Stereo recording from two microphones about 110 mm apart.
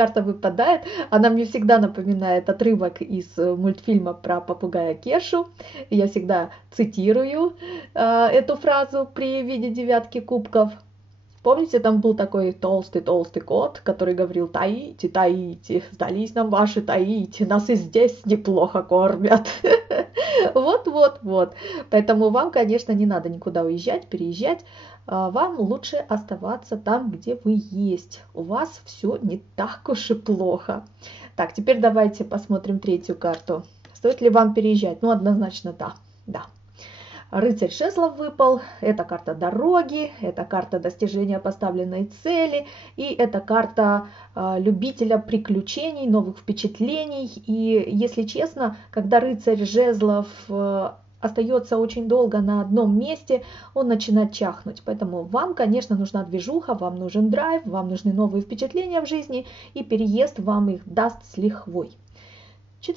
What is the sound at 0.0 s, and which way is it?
Speech, 45° right (ahead or behind).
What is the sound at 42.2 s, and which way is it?
Speech, 45° right (ahead or behind).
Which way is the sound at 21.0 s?
45° right (ahead or behind).